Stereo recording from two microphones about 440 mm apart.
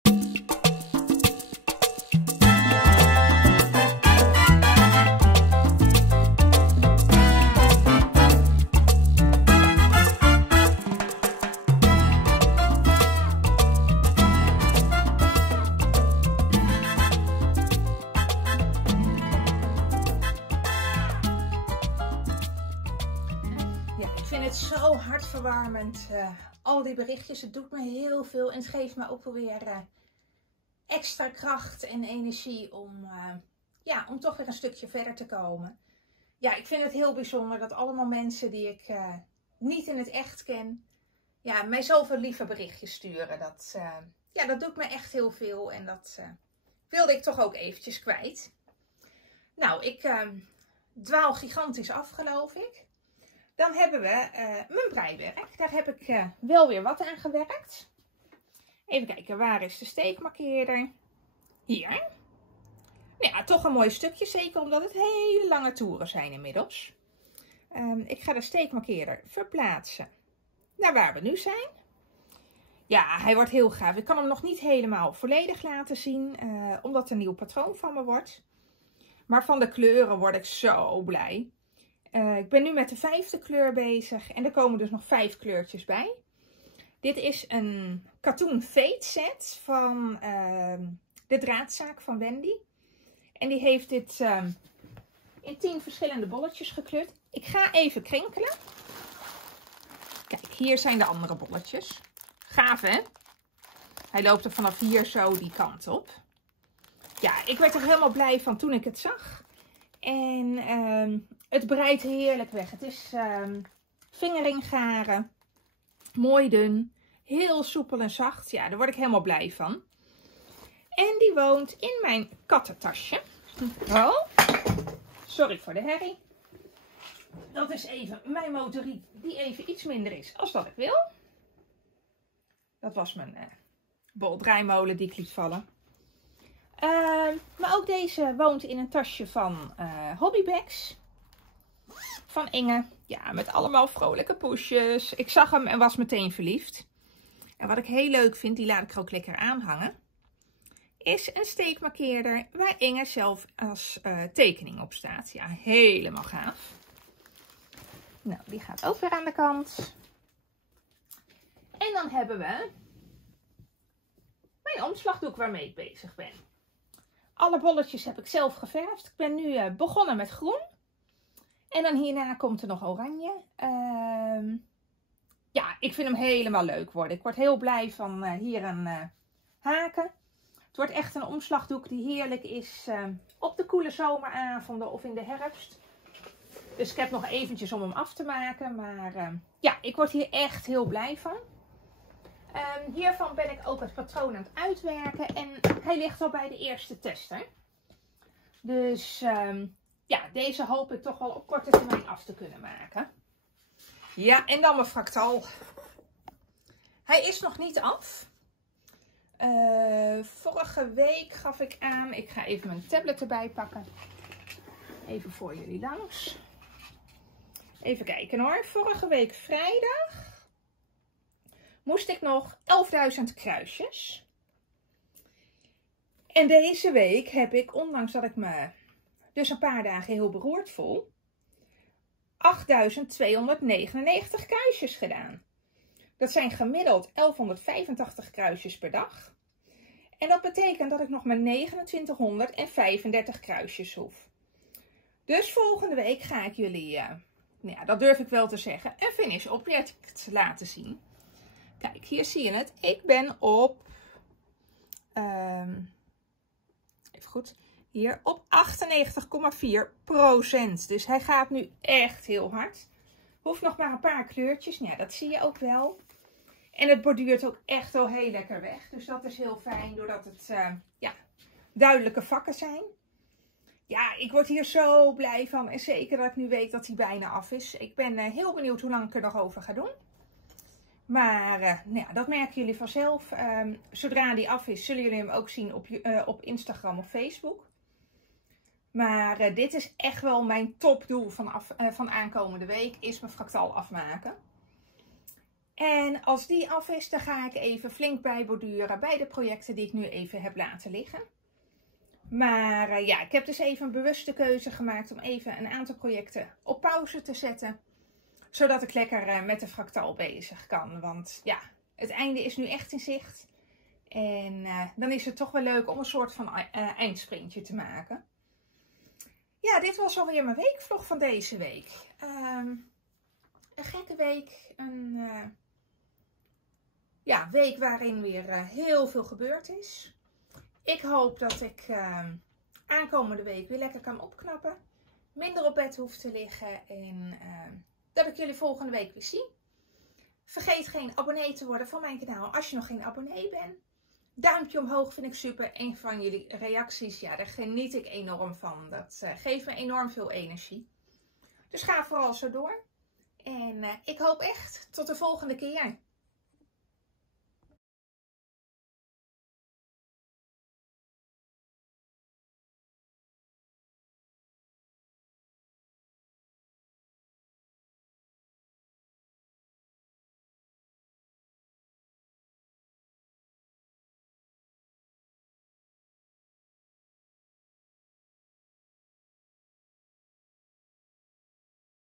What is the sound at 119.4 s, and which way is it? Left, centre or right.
A woman's voice, centre.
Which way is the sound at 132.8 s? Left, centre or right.
Centre.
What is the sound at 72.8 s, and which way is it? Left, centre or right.
Speech, centre.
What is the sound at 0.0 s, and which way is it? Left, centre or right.
Music, right.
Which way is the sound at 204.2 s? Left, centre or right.
Centre.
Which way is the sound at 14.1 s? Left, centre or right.
Right.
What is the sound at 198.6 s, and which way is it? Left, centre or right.
A woman's voice, centre.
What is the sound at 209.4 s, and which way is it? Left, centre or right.
A woman's voice, centre.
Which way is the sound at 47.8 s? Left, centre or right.
Centre.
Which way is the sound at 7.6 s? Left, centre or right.
Right.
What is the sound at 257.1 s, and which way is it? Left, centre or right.
A woman's voice, centre.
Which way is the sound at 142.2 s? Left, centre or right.
Centre.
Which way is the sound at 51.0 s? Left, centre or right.
Centre.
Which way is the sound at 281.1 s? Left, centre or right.
Centre.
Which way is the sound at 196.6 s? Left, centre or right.
Centre.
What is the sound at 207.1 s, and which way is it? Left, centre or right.
A woman's voice, centre.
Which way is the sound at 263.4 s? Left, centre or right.
Centre.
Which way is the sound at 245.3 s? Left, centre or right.
Centre.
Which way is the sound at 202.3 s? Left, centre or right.
Centre.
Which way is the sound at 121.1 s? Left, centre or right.
Centre.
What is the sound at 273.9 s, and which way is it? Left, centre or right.
Speech, centre.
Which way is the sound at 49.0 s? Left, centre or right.
Centre.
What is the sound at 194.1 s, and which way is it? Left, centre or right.
Speech, centre.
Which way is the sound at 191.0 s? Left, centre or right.
Centre.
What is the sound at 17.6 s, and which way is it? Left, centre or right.
Music, right.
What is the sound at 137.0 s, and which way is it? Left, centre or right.
A woman's voice, centre.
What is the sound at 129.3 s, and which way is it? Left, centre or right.
Speech, centre.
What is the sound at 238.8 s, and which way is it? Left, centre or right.
Speech, centre.